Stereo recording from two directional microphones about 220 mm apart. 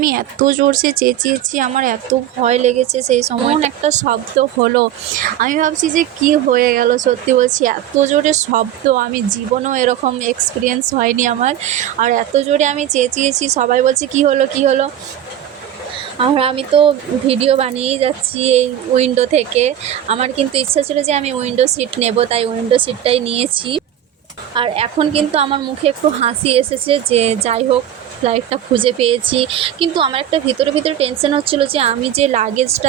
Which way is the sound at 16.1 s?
25° right (ahead or behind).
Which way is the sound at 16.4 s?
25° right (ahead or behind).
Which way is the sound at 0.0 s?
40° right (ahead or behind).